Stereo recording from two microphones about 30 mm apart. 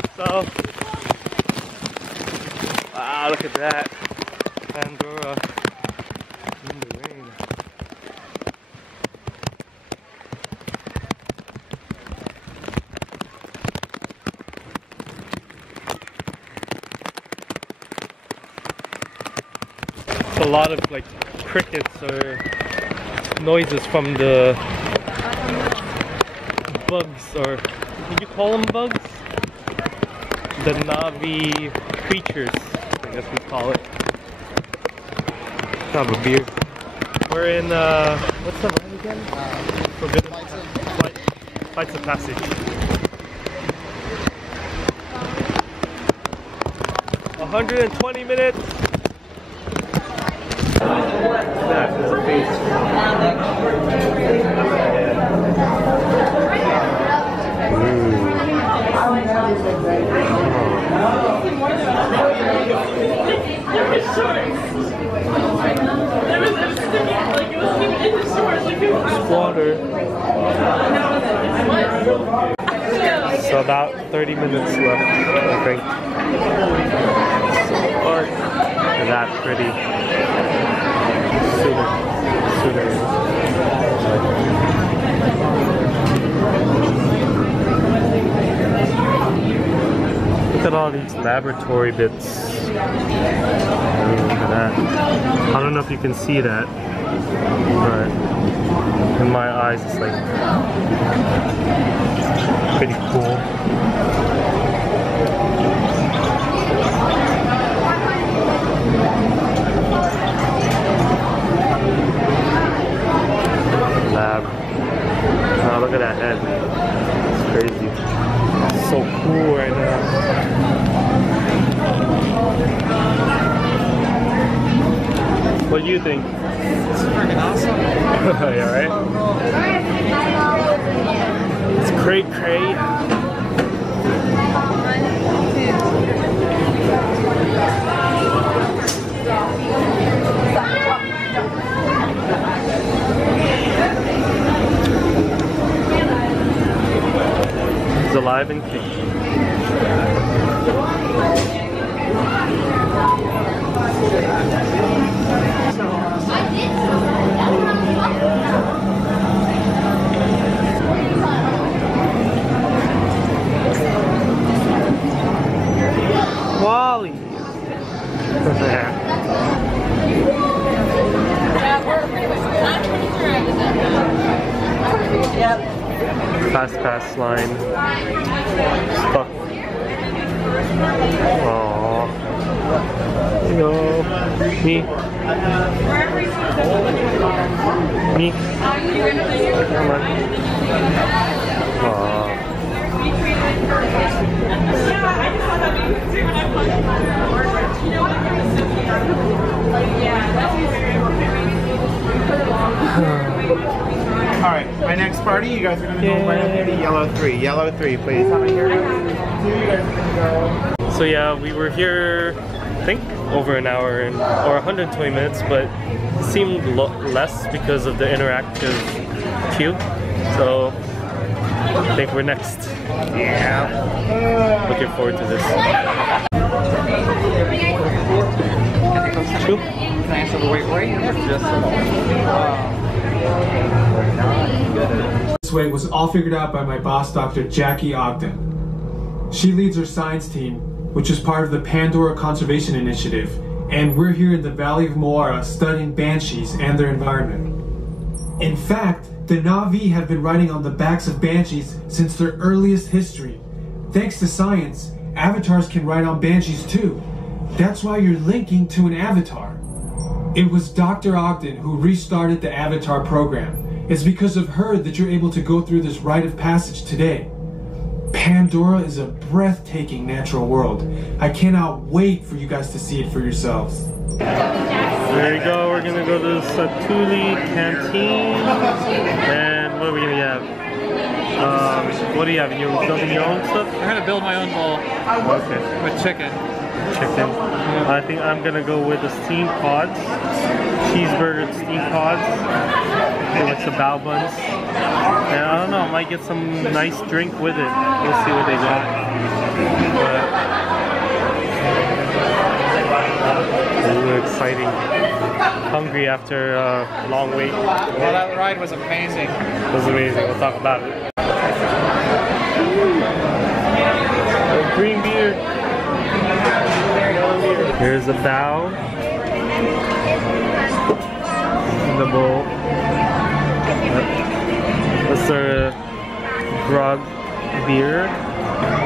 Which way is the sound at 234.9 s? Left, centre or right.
Left.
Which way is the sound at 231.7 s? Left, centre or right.
Centre.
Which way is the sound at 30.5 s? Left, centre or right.
Left.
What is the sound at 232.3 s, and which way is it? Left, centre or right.
Speech, left.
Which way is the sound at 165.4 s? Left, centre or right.
Centre.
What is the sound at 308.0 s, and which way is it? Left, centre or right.
Speech, centre.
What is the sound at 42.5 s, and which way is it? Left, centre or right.
Speech, right.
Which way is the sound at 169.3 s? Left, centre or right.
Centre.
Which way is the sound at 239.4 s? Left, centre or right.
Centre.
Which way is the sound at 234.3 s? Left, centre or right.
Left.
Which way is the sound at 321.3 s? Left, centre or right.
Centre.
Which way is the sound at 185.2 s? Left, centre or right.
Centre.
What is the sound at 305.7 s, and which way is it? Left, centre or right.
Speech, left.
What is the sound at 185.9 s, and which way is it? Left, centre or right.
Speech, centre.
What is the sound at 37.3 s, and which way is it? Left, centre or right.
Speech, centre.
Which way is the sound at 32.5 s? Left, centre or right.
Left.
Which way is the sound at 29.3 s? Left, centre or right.
Left.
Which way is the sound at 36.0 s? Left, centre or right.
Left.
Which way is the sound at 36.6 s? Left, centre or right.
Left.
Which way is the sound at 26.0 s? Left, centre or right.
Right.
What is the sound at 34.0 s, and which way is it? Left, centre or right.
Fireworks, centre.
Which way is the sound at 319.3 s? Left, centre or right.
Centre.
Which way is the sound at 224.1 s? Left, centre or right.
Centre.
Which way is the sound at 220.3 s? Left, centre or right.
Centre.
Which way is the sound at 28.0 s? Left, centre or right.
Centre.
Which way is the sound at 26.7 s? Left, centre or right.
Left.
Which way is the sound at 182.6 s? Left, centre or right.
Centre.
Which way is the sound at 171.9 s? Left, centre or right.
Centre.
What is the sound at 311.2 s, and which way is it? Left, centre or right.
Chatter, centre.